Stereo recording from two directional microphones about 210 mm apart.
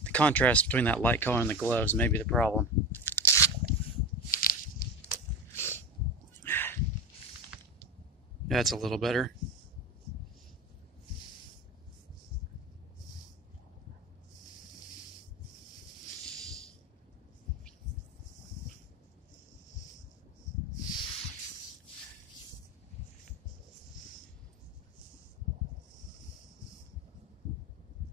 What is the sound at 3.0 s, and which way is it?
Biting, 10° left (ahead or behind).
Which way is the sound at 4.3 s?
45° left (ahead or behind).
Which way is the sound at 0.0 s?
5° left (ahead or behind).